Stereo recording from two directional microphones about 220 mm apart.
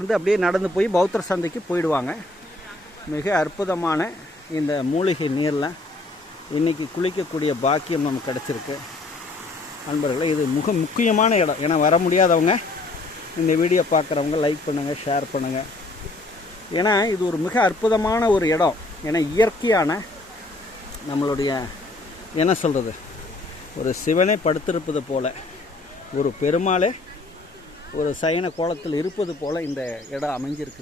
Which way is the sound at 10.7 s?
35° left (ahead or behind).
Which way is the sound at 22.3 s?
30° left (ahead or behind).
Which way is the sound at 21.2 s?
20° left (ahead or behind).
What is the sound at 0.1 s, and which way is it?
Speech, centre (ahead or behind).